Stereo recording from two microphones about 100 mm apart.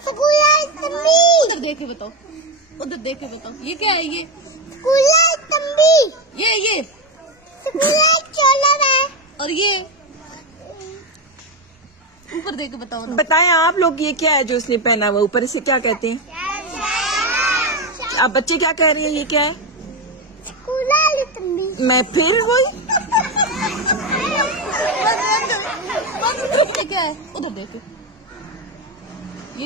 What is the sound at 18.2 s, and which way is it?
Speech, 35° left (ahead or behind).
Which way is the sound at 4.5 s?
35° left (ahead or behind).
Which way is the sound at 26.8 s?
45° left (ahead or behind).